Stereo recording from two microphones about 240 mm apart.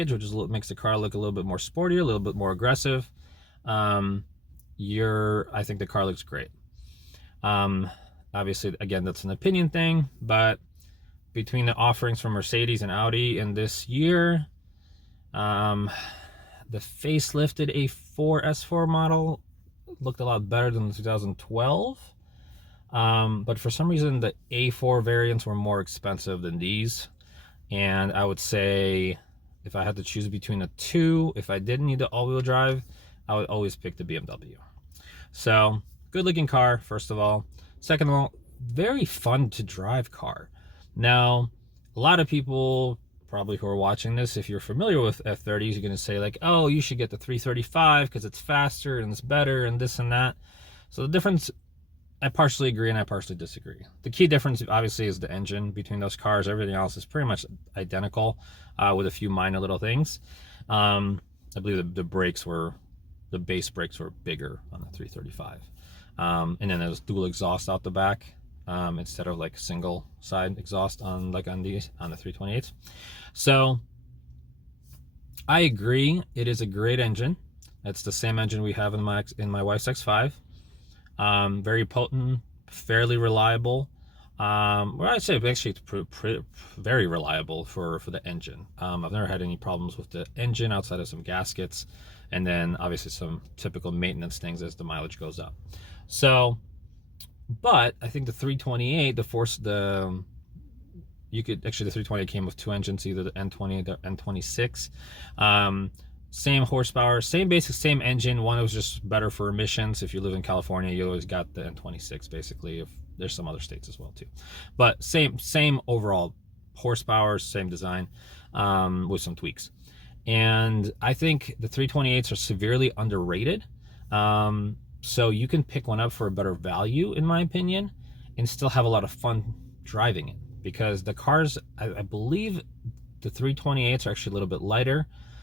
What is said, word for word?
which is, makes the car look a little bit more sporty, a little bit more aggressive. Um, you're, I think the car looks great. Um, obviously, again, that's an opinion thing, but between the offerings from Mercedes and Audi in this year, um, the facelifted A four S four model looked a lot better than the two thousand twelve. Um, but for some reason, the A four variants were more expensive than these. And I would say if I had to choose between the two, if I didn't need the all-wheel drive, I would always pick the B M W. So, good-looking car, first of all. Second of all, very fun to drive car. Now, a lot of people probably who are watching this, if you're familiar with F thirties, you're going to say like, oh, you should get the three thirty-five because it's faster and it's better and this and that. So the difference, I partially agree and I partially disagree. The key difference, obviously, is the engine between those cars. Everything else is pretty much identical, uh, with a few minor little things. Um, I believe the, the brakes were, the base brakes were bigger on the three thirty-five. Um, and then there's dual exhaust out the back, um, instead of like single side exhaust on like on the on the three twenty-eights. So I agree, it is a great engine. It's the same engine we have in my in my wife's X five. Um, very potent, fairly reliable. Um, well, I'd say actually it's pretty, pretty, very reliable for for the engine. Um, I've never had any problems with the engine outside of some gaskets, and then obviously some typical maintenance things as the mileage goes up. So, but I think the three twenty-eight, the force, the you could actually the three twenty-eight came with two engines, either the N twenty or the N twenty-six. Um, same horsepower, same basic, same engine. One was just better for emissions. If you live in California, you always got the N twenty-six. Basically, if there's some other states as well too, but same same overall horsepower, same design, um, with some tweaks. And I think the three twenty-eights are severely underrated. Um, so you can pick one up for a better value, in my opinion, and still have a lot of fun driving it, because the cars, I, I believe the three twenty-eights are actually a little bit lighter.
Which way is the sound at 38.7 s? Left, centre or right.
Centre.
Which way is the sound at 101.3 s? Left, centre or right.
Centre.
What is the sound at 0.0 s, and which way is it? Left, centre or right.
Speech, centre.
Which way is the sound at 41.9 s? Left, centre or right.
Centre.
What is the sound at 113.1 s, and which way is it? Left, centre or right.
Speech, centre.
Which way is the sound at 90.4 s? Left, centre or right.
Centre.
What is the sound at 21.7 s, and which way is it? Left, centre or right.
Speech, left.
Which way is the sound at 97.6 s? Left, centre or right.
Centre.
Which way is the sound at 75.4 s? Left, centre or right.
Centre.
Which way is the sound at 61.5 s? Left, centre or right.
Centre.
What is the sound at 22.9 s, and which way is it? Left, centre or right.
Speech, centre.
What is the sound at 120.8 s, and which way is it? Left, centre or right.
Speech, centre.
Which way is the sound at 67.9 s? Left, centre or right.
Centre.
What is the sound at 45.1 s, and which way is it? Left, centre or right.
Speech, centre.